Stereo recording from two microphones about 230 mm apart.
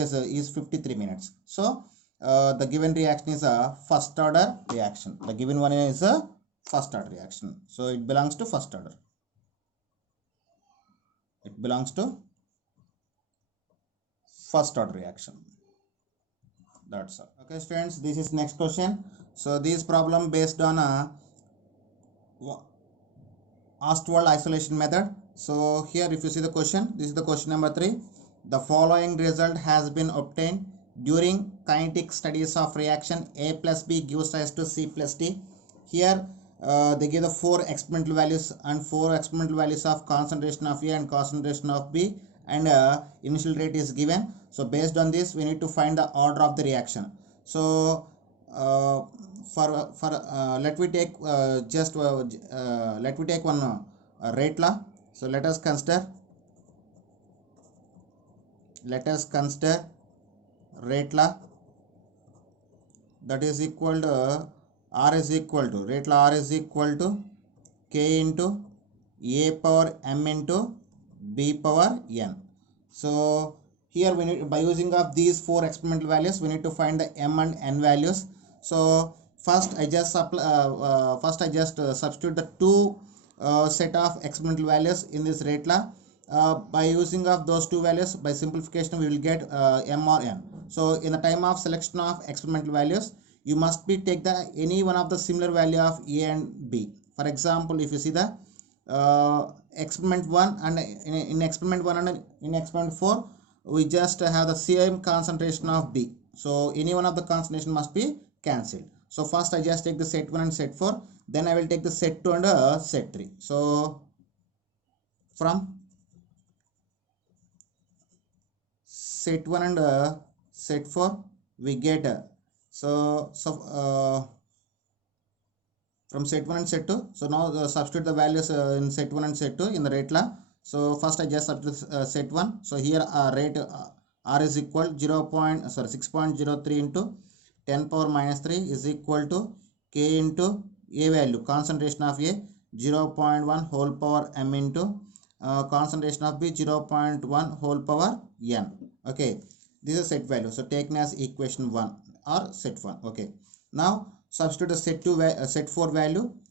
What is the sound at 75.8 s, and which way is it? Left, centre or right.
Speech, right.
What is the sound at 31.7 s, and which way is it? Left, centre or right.
Speech, right.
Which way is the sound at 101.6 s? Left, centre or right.
Right.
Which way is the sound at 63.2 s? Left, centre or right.
Right.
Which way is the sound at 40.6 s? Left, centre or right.
Right.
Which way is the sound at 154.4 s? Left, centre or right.
Right.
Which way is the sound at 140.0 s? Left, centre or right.
Right.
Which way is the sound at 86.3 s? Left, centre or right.
Right.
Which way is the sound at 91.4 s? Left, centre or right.
Right.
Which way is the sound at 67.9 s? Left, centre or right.
Right.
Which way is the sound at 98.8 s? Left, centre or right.
Right.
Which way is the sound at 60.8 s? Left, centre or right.
Right.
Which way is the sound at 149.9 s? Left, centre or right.
Right.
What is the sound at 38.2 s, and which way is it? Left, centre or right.
Speech, right.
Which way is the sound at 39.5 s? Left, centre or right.
Right.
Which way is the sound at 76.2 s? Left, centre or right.
Right.